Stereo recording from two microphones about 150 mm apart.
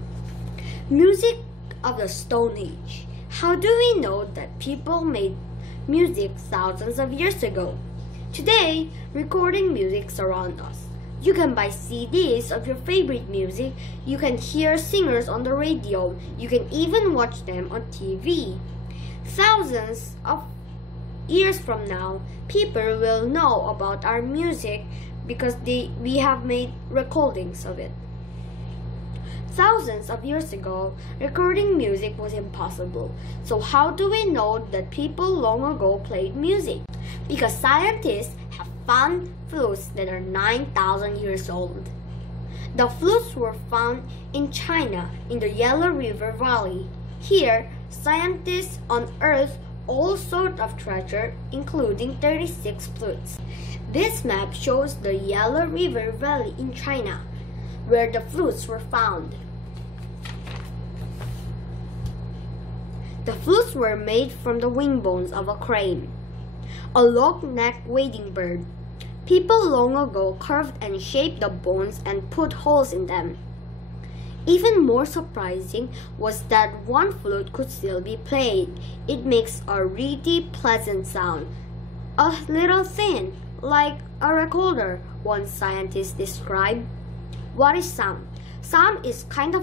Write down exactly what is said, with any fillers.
Music of the Stone Age. How do we know that people made music thousands of years ago? Today, recording music surrounds us. You can buy C Ds of your favorite music, you can hear singers on the radio, you can even watch them on T V. Thousands of years from now, people will know about our music because they, we have made recordings of it. Thousands of years ago, recording music was impossible. So how do we know that people long ago played music? Because scientists have found flutes that are nine thousand years old. The flutes were found in China, in the Yellow River Valley. Here, scientists unearthed all sorts of treasure, including thirty-six flutes. This map shows the Yellow River Valley in China, where the flutes were found. The flutes were made from the wing bones of a crane, a long-necked wading bird. People long ago carved and shaped the bones and put holes in them. Even more surprising was that one flute could still be played. It makes a really pleasant sound, a little thin, like a recorder, one scientist described. What is sound? Sound is kind of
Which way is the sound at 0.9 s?
55° left (ahead or behind).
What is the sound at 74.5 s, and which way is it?
A woman's voice, 45° left (ahead or behind).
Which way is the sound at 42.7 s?
60° left (ahead or behind).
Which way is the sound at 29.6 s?
60° left (ahead or behind).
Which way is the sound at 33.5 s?
60° left (ahead or behind).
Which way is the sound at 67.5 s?
45° left (ahead or behind).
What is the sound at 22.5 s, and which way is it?
A woman's voice, 55° left (ahead or behind).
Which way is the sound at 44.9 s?
60° left (ahead or behind).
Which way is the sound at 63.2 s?
50° left (ahead or behind).